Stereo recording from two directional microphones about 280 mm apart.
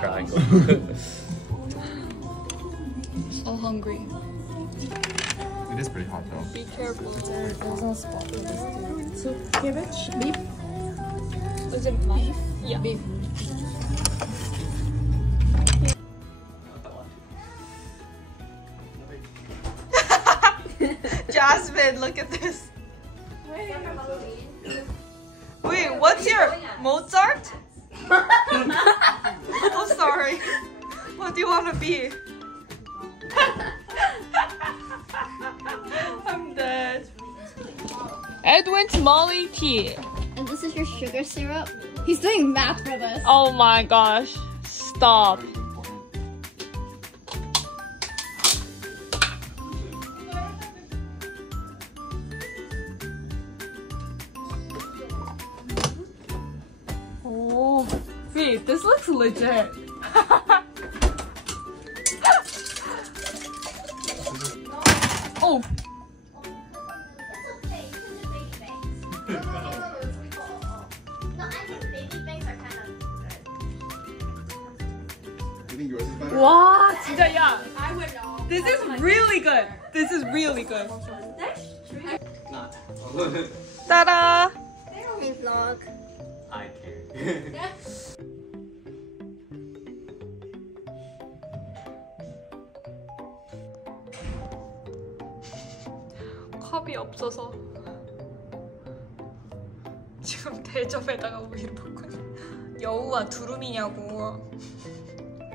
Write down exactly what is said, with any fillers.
crying. So hungry. It is pretty hot though. Be careful. There, there's no spot for this too. So, cabbage, beef. Was it beef? Yeah. Beef. Jasmine, look at this. Wait, Wait what's your Mozart? Oh, sorry. What do you want to be? I'm dead. Edwin's Molly tea. And this is your sugar syrup. He's doing math for this. Oh my gosh. Stop. Oh, wait, this looks legit. Oh. Wow, 진짜, yeah. I would know. This is really good. This is really good. Ta-da! Hey vlog. I care. 컵이 없어서 지금 대접에다가 우유를 붓고 여우와 두루미냐고.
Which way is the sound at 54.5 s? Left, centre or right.
Centre.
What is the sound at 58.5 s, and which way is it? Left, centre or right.
Speech, centre.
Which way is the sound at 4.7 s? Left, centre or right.
Centre.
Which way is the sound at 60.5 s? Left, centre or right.
Centre.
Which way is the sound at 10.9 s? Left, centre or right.
Centre.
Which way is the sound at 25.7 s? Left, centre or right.
Centre.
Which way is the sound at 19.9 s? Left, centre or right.
Centre.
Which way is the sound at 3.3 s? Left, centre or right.
Centre.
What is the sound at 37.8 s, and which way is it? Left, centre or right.
Speech, centre.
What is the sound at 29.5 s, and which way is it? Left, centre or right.
A woman's voice, centre.